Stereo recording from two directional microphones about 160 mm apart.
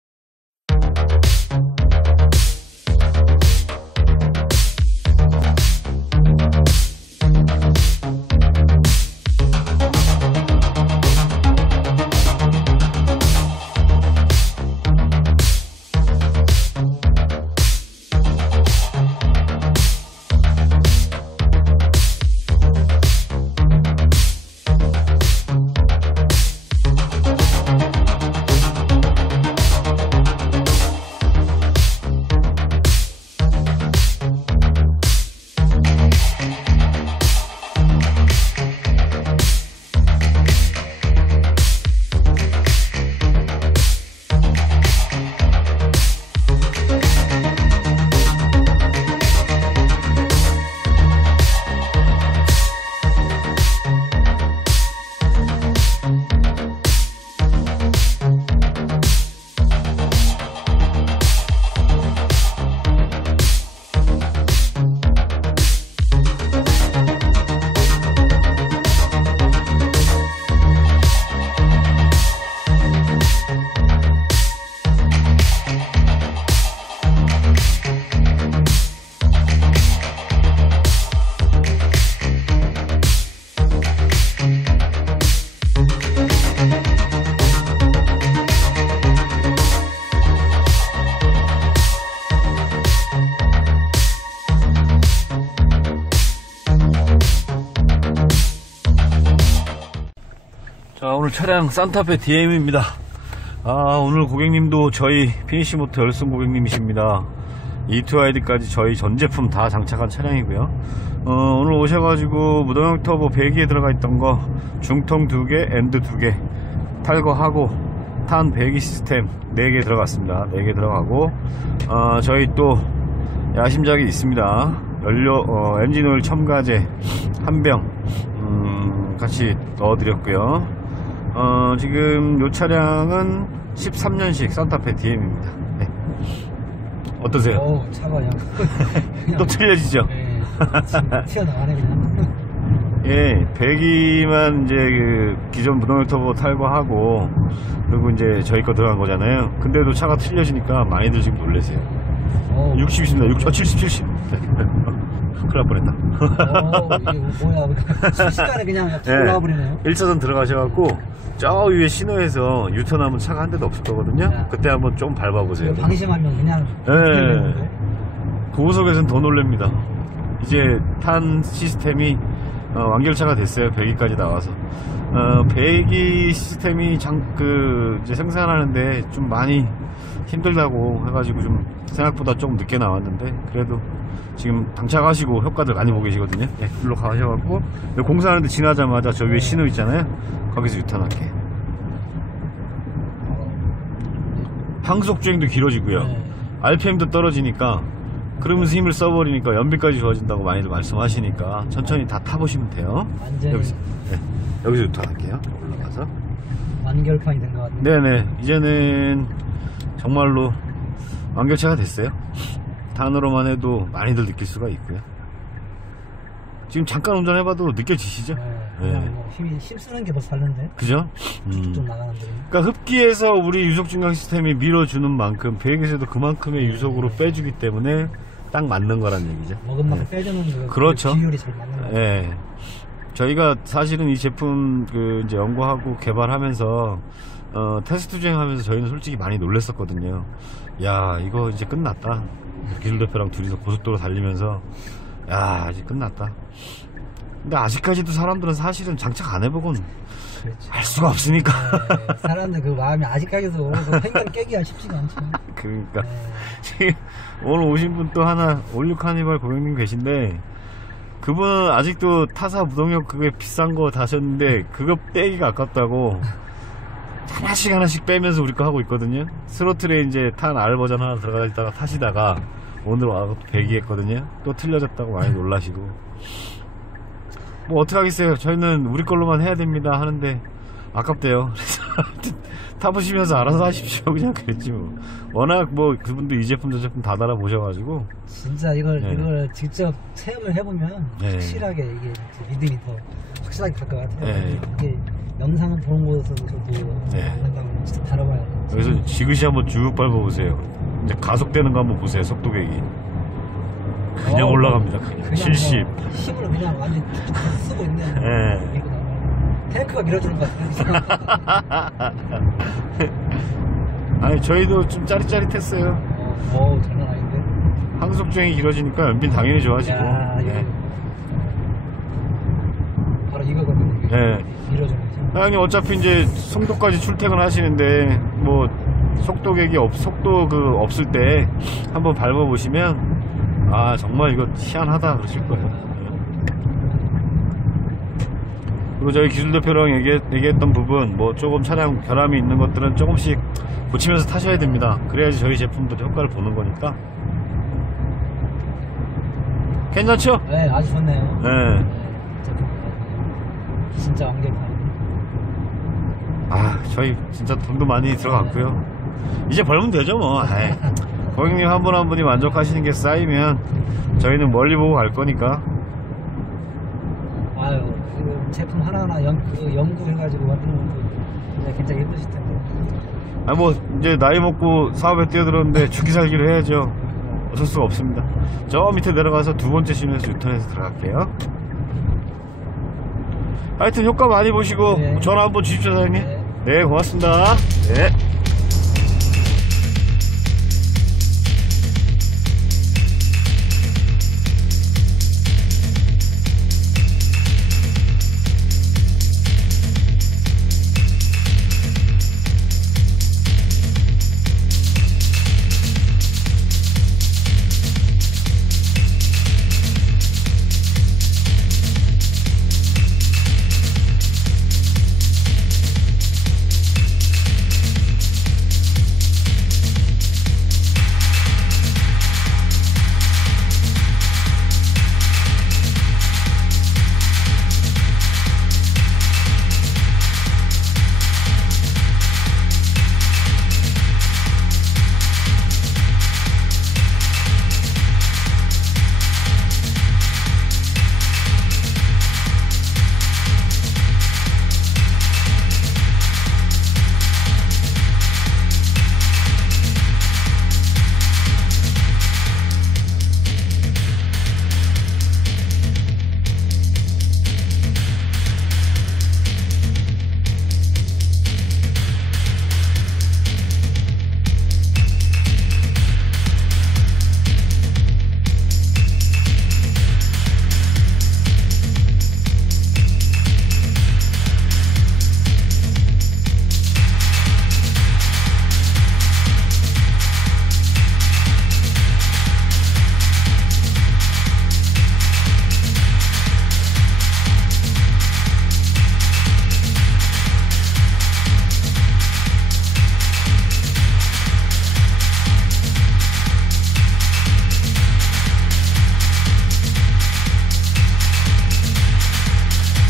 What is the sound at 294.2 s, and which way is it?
Speech, 30° right (ahead or behind).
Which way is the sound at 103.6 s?
25° right (ahead or behind).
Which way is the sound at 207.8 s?
30° right (ahead or behind).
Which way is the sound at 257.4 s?
30° right (ahead or behind).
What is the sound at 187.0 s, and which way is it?
Speech, 15° right (ahead or behind).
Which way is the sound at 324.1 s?
35° right (ahead or behind).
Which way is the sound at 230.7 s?
35° right (ahead or behind).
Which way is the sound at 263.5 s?
35° right (ahead or behind).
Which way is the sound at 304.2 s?
35° right (ahead or behind).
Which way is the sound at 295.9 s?
50° right (ahead or behind).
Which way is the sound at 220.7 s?
35° right (ahead or behind).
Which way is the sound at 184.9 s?
30° right (ahead or behind).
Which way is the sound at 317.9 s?
35° right (ahead or behind).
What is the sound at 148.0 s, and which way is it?
Speech, 25° right (ahead or behind).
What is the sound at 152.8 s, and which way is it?
Speech, 35° right (ahead or behind).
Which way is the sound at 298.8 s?
30° right (ahead or behind).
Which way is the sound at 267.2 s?
25° right (ahead or behind).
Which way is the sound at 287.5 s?
35° right (ahead or behind).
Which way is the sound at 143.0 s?
25° right (ahead or behind).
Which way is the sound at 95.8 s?
Centre (ahead or behind).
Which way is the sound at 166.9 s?
30° right (ahead or behind).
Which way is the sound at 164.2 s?
15° right (ahead or behind).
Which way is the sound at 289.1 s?
25° right (ahead or behind).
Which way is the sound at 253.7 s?
25° right (ahead or behind).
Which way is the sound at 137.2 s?
35° right (ahead or behind).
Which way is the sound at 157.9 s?
25° right (ahead or behind).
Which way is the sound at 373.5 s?
35° right (ahead or behind).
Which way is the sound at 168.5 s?
35° right (ahead or behind).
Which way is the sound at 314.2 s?
30° right (ahead or behind).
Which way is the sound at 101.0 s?
10° right (ahead or behind).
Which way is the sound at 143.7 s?
25° right (ahead or behind).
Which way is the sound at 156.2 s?
30° right (ahead or behind).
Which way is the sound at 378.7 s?
30° right (ahead or behind).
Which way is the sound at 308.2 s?
35° right (ahead or behind).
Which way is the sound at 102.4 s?
40° right (ahead or behind).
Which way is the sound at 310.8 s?
30° right (ahead or behind).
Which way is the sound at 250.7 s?
35° right (ahead or behind).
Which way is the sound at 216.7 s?
35° right (ahead or behind).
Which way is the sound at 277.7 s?
35° right (ahead or behind).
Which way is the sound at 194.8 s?
30° right (ahead or behind).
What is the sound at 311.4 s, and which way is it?
Speech, 25° right (ahead or behind).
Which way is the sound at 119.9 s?
25° right (ahead or behind).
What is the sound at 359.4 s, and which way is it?
A man's voice, 30° right (ahead or behind).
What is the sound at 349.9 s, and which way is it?
Speech, 30° right (ahead or behind).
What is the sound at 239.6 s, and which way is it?
Speech, 35° right (ahead or behind).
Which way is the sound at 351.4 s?
30° right (ahead or behind).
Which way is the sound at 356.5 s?
25° right (ahead or behind).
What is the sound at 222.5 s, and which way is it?
Speech, 35° right (ahead or behind).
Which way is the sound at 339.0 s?
40° right (ahead or behind).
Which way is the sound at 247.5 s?
35° right (ahead or behind).